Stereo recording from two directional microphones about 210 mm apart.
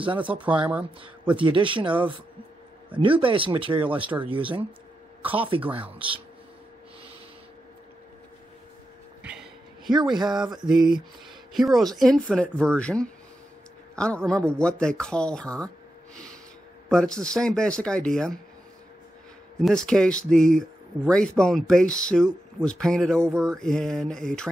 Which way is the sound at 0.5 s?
5° right (ahead or behind).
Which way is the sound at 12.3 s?
5° left (ahead or behind).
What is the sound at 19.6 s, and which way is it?
Speech, 5° left (ahead or behind).